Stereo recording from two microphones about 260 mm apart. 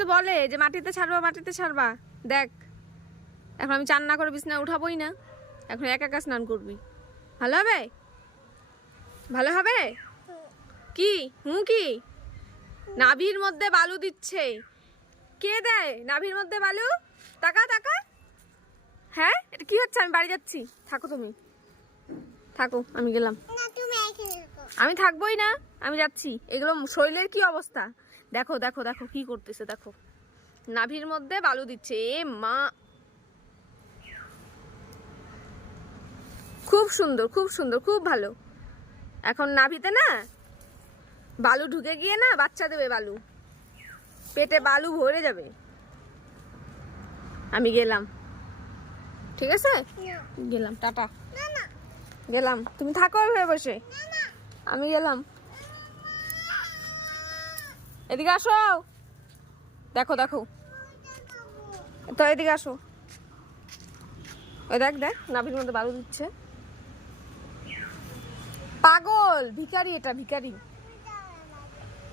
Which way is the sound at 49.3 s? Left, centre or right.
Centre.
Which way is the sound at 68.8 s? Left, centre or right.
Centre.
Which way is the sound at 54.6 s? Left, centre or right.
Centre.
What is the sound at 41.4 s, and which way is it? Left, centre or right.
A woman's voice, centre.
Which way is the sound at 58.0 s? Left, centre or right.
Centre.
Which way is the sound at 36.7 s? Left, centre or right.
Centre.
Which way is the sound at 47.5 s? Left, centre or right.
Centre.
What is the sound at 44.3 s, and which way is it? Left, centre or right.
A woman's voice, centre.